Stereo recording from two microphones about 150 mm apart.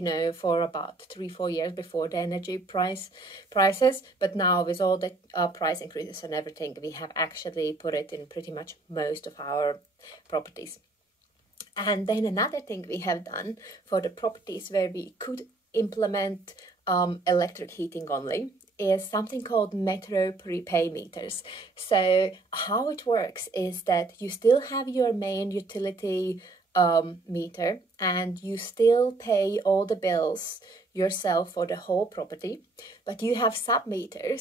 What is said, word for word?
you know, for about three, four years before the energy price prices. But now with all the uh, price increases and everything, we have actually put it in pretty much most of our properties. And then another thing we have done for the properties where we could implement um, electric heating only is something called Metro prepay meters. So how it works is that you still have your main utility um, meter and you still pay all the bills yourself for the whole property, but you have sub meters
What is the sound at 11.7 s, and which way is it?
A woman's voice, 25° left (ahead or behind).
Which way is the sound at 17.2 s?
25° left (ahead or behind).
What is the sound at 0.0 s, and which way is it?
A woman's voice, 25° left (ahead or behind).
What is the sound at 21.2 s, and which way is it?
Speech, 35° left (ahead or behind).